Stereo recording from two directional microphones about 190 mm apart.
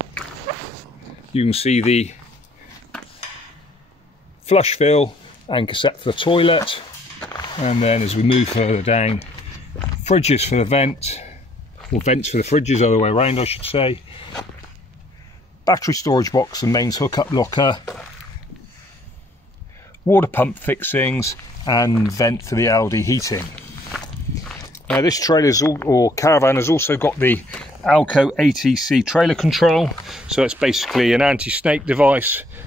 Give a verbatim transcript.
You can see the flush fill and cassette for the toilet, and then as we move further down, fridges for the vent, or vents for the fridges, other way around I should say, battery storage box and mains hookup locker, water pump fixings and vent for the L D heating. Now this trailer's all, or caravan has also got the Alco A T C trailer control, so it's basically an anti-snake device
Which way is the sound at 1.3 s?
30° left (ahead or behind).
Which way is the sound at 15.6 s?
20° left (ahead or behind).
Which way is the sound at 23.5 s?
5° left (ahead or behind).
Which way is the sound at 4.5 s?
35° left (ahead or behind).